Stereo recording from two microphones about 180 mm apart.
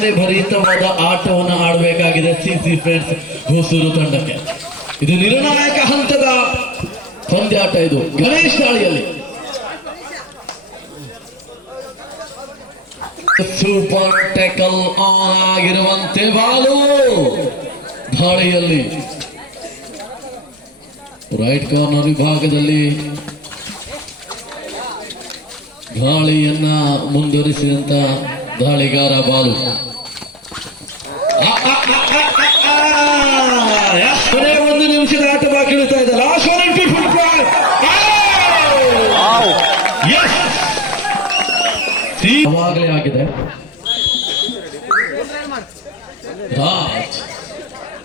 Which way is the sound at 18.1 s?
60° left (ahead or behind).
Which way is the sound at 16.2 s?
65° left (ahead or behind).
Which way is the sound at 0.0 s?
50° left (ahead or behind).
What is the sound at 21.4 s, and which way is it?
Mantra, 60° left (ahead or behind).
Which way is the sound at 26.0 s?
60° left (ahead or behind).